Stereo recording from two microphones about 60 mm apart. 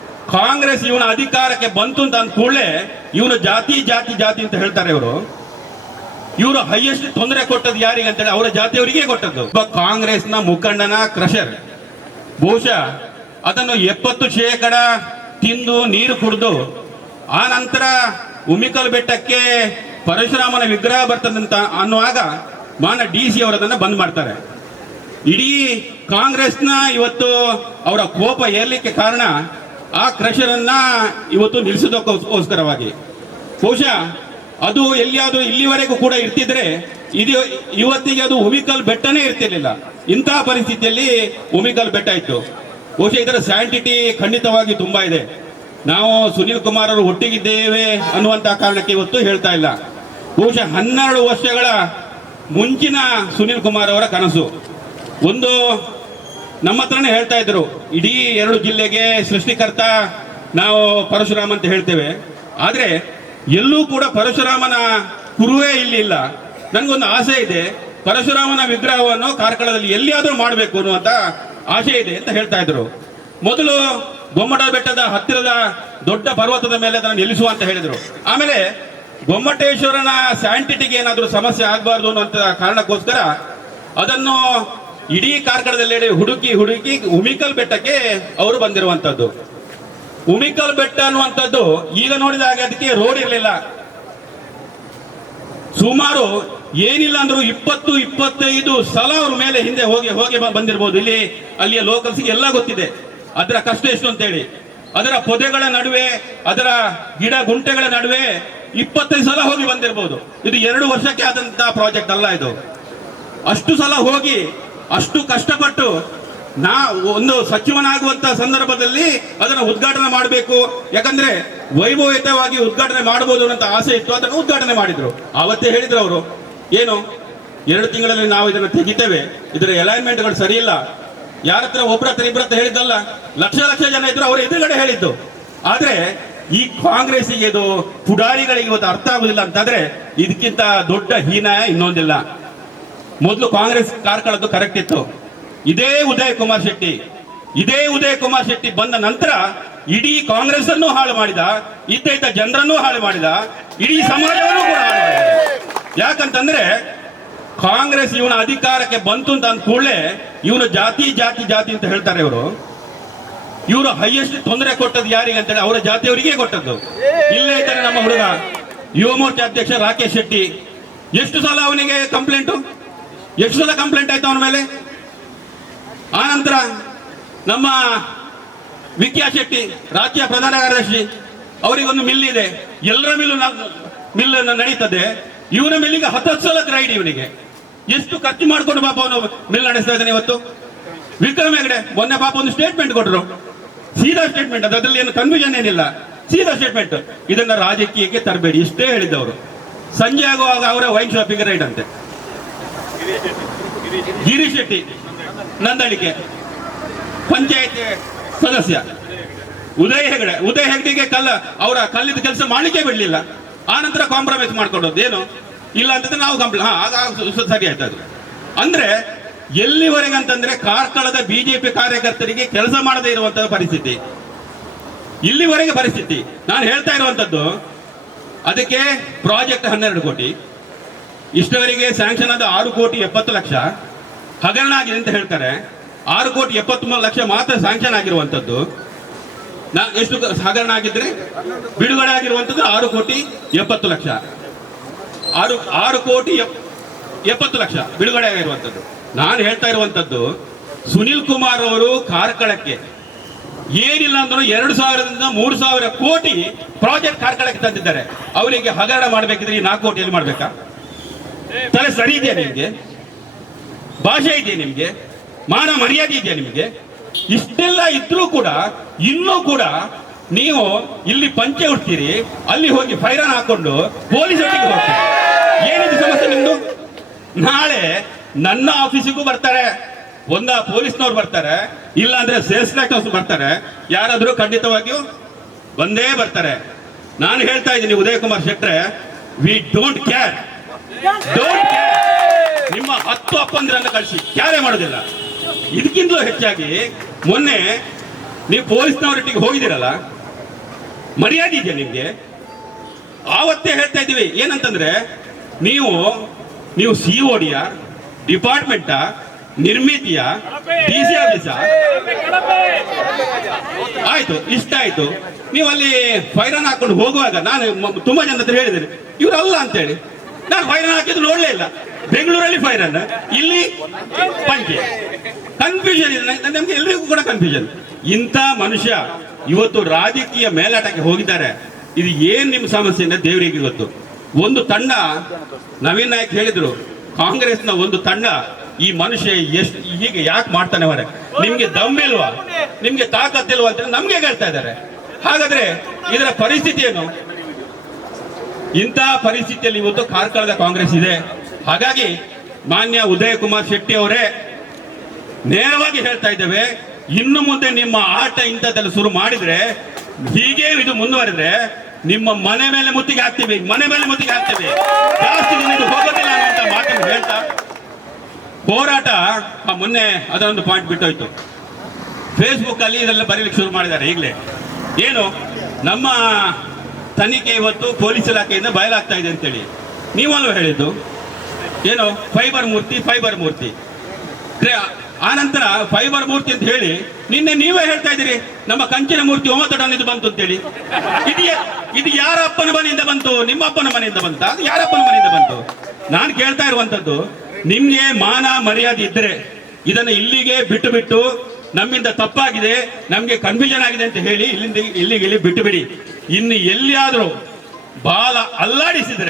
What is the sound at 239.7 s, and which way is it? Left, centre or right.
A man's voice, left.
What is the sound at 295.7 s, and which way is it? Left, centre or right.
A man's voice, left.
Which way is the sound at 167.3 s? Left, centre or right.
Left.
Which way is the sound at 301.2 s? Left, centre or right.
Left.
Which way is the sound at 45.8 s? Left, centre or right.
Left.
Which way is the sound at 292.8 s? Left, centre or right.
Left.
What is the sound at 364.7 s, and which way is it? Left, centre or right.
Run, right.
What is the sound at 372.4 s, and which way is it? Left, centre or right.
A man's voice, left.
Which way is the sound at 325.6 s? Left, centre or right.
Left.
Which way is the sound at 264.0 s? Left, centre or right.
Left.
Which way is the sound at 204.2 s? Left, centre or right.
Left.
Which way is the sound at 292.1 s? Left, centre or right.
Centre.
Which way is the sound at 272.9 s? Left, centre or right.
Left.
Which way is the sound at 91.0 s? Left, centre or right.
Left.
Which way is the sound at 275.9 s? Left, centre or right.
Left.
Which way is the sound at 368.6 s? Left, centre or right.
Left.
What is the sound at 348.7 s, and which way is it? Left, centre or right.
A man's voice, left.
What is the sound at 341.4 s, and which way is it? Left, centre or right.
A man's voice, left.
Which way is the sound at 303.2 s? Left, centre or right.
Left.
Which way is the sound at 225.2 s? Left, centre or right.
Left.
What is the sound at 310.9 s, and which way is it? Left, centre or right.
A man's voice, left.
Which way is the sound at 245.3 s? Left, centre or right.
Left.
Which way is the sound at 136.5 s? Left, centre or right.
Left.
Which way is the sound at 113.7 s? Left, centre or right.
Left.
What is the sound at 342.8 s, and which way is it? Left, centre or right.
A man's voice, left.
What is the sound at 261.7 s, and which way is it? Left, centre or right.
A man's voice, left.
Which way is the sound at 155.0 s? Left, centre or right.
Right.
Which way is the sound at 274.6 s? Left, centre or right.
Right.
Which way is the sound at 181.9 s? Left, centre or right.
Left.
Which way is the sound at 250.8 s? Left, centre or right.
Left.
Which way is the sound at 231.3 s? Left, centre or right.
Left.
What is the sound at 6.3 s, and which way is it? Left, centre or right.
A man's voice, left.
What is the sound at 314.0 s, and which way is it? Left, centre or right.
A man's voice, left.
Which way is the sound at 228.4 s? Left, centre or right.
Left.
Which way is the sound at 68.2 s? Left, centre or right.
Left.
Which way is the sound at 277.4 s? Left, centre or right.
Left.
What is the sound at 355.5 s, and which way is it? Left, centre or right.
A man's voice, left.